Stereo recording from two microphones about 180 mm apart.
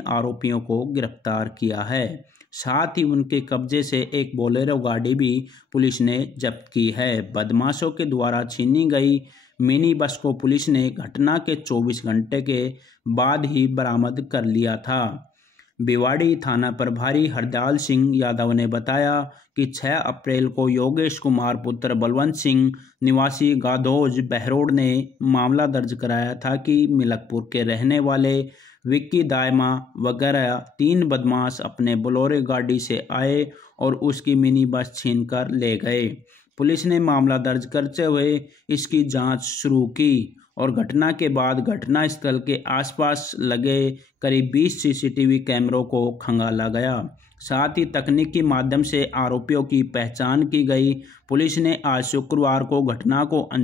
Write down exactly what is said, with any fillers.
आरोपियों को गिरफ्तार किया है। साथ ही उनके कब्जे से एक बोलेरो गाड़ी भी पुलिस ने जब्त की है। बदमाशों के द्वारा छीनी गई मिनी बस को पुलिस ने घटना के चौबीस घंटे के बाद ही बरामद कर लिया था। भिवाड़ी थाना प्रभारी हरदयाल सिंह यादव ने बताया कि छह अप्रैल को योगेश कुमार पुत्र बलवंत सिंह निवासी गाधोज बहरोड ने मामला दर्ज कराया था कि मिलकपुर के रहने वाले विक्की दायमा वगैरह तीन बदमाश अपने बोलेरो गाड़ी से आए और उसकी मिनी बस छीनकर ले गए। पुलिस ने मामला दर्ज करते हुए इसकी जांच शुरू की और घटना के बाद घटना स्थल के आसपास लगे करीब बीस सीसीटीवी कैमरों को खंगाला गया। साथ ही तकनीक के माध्यम से आरोपियों की पहचान की गई। पुलिस ने आज शुक्रवार को घटना को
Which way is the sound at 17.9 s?
20° left (ahead or behind).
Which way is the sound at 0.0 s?
20° left (ahead or behind).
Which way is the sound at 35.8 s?
20° left (ahead or behind).